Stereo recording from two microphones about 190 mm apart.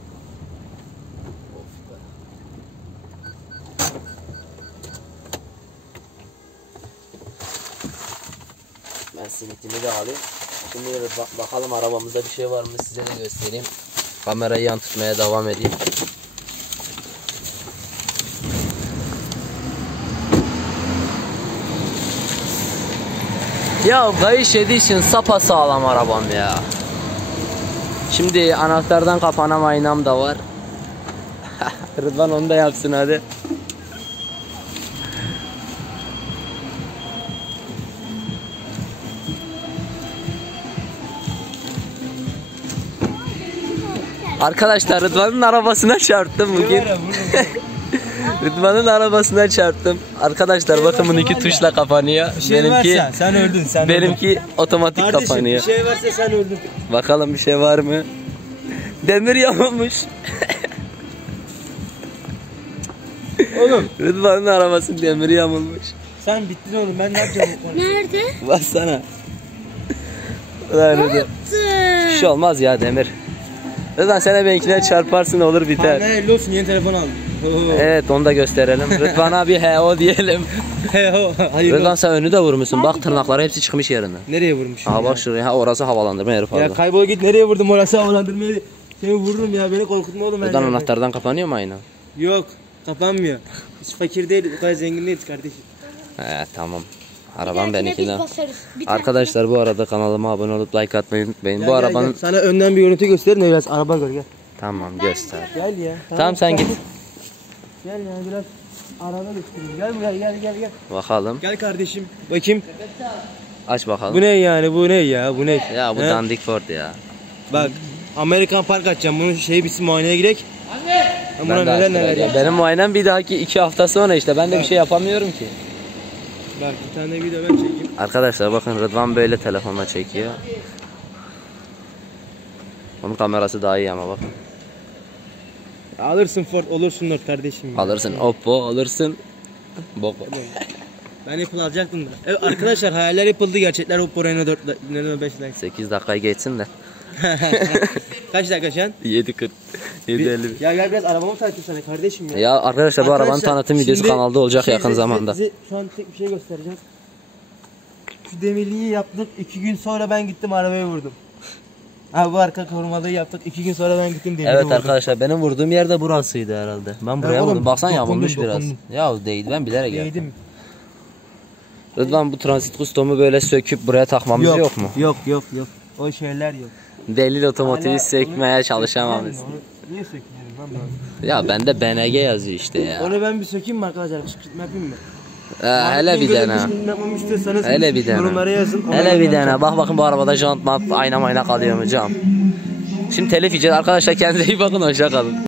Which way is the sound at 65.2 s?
15° right (ahead or behind).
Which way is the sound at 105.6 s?
25° left (ahead or behind).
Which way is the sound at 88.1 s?
5° right (ahead or behind).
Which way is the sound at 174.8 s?
5° right (ahead or behind).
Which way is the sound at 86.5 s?
65° right (ahead or behind).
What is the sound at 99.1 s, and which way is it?
Speech, 40° right (ahead or behind).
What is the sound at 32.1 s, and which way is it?
Speech, 20° right (ahead or behind).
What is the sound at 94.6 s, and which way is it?
Speech, 70° right (ahead or behind).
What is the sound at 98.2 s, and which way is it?
Speech, 60° right (ahead or behind).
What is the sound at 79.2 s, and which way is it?
Speech, 20° right (ahead or behind).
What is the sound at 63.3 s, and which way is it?
Speech, 10° right (ahead or behind).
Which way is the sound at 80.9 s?
65° right (ahead or behind).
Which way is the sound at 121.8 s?
30° right (ahead or behind).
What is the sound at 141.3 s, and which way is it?
A man's voice, 70° right (ahead or behind).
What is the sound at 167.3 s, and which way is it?
Speech, 20° right (ahead or behind).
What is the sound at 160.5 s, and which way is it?
Speech, 25° left (ahead or behind).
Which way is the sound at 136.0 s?
70° right (ahead or behind).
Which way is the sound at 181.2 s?
20° right (ahead or behind).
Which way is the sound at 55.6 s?
65° right (ahead or behind).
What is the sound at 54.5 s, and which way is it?
Speech, 25° right (ahead or behind).